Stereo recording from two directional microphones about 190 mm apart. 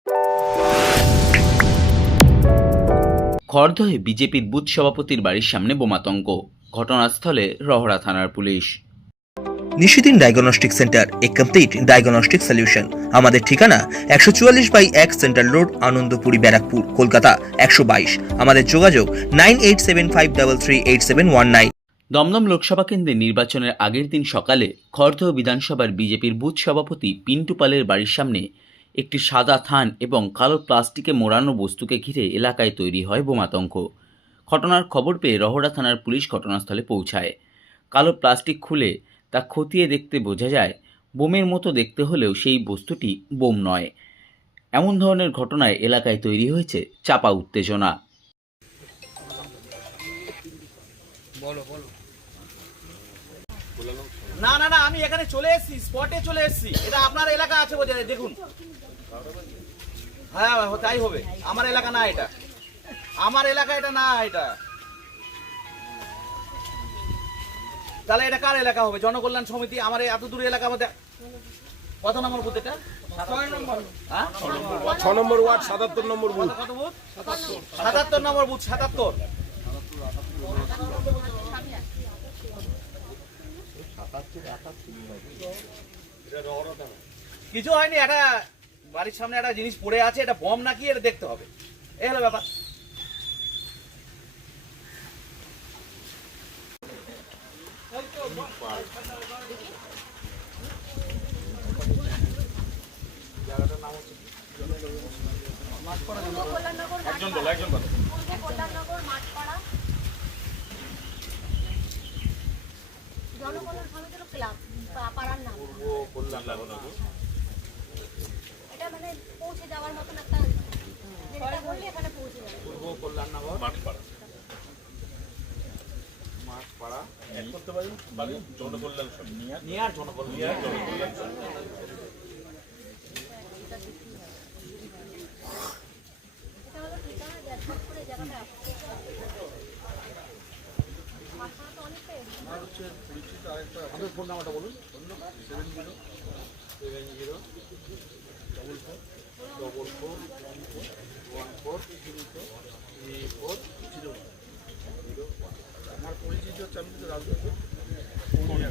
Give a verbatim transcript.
খড়দহে বিজেপির বুথ সভাপতির বাড়ির সামনে বোমাতঙ্ক, ঘটনাস্থলে রহরা থানার পুলিশ। নিশিদিন ডায়াগনস্টিক সেন্টার, এ কমপ্লিট ডায়াগনস্টিক সলিউশন। আমাদের ঠিকানা একশো চুয়াল্লিশ বাই এক সেন্ট্রাল রোড, আনন্দপুরি, ব্যারাকপুর, কলকাতা একশো বাইশ। আমাদের যোগাযোগ nine eight seven five three three eight seven one nine. Dumdum Lok Sabha কেন্দ্রে নির্বাচনের আগের দিন সকালে খড়দহ বিধানসভার বিজেপির বুথ সভাপতি পিন্টু পালের বাড়ির সামনে একটি সাদা থান এবং কালো প্লাস্টিকে মোড়ানো বস্তুকে ঘিরে এলাকায় তৈরি হয় বোমাতঙ্ক। ঘটনার খবর পেয়ে রহরা থানার পুলিশ ঘটনাস্থলে পৌঁছায়। কালো প্লাস্টিক খুলে তা খতিয়ে দেখতে বোঝা যায় বোমের মতো দেখতে হলেও সেই বস্তুটি বোম নয়। এমন ধরনের ঘটনায় এলাকায় তৈরি হয়েছে চাপা উত্তেজনা। না না না আমি এখানে চলে এসেছি, স্পটে চলে এসেছি। এটা আপনার এলাকা আছে বোঝা যায়, দেখুন। হ্যাঁ তাই হবে, আমার এলাকা না এটা, আমার এলাকা এটা না এটা। তাহলে এটা কার এলাকা হবে? জনকল্যাণ সমিতি। আমার এত দূর এলাকা মধ্যে কত নম্বর বুথ এটা? ছয় নম্বর ওয়ার্ড, সাতাত্তর নম্বর বুথ। কত বুথ? সাতাত্তর নম্বর বুথ। সাতাত্তর কিছু হয়নি, একটা বাড়ির সামনে একটা জিনিস পড়ে আছে, এটা বম নাকি এটা দেখতে হবে, এই হলো ব্যাপার। একজন বলো, একজন বলো। জনকল্যাণ সমিতির ক্লাব, পাড়ার নাম। এটা মানে পৌঁছে যাওয়ার মতন একটা যেটা বললি এখানে পৌঁছে যাবে। পূর্ব কল্যাণনগর মাঠপাড়া, মাঠপাড়া এক করতে পারেন বাড়ি জনকল্যাণ সমিতি, নিয়ার জনকল্যাণ, নিয়ার জনকল্যাণ সমিতি। এটা হলো ঠিকানা যাত্রাপুরে জায়গাটা আপনার ফোন নাম্বারটা বলুন। Seven zero seven zero double four double four one four three four zero zero. আমার পরিচিত হচ্ছে আমি রাজনীতি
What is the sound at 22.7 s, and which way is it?
Speech, 10° right (ahead or behind).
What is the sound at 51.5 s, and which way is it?
Speech, 60° left (ahead or behind).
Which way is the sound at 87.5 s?
15° left (ahead or behind).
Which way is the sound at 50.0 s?
50° left (ahead or behind).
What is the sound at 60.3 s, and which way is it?
Speech, 15° left (ahead or behind).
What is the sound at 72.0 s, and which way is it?
Speech, 15° left (ahead or behind).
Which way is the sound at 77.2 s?
5° left (ahead or behind).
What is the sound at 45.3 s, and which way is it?
Speech, 10° right (ahead or behind).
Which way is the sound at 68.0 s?
15° left (ahead or behind).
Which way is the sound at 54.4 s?
15° left (ahead or behind).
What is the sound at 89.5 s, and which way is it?
Speech, 15° left (ahead or behind).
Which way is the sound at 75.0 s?
30° right (ahead or behind).